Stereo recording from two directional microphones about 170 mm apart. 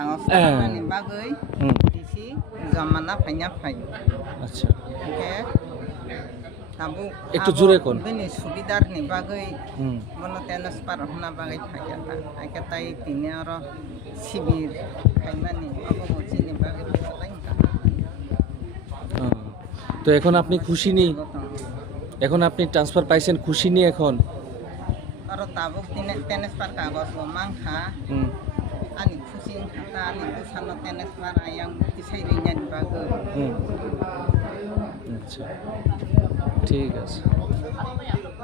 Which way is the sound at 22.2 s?
30° right (ahead or behind).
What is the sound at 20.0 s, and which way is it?
Speech, 40° right (ahead or behind).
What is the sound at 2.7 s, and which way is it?
A man's voice, 10° right (ahead or behind).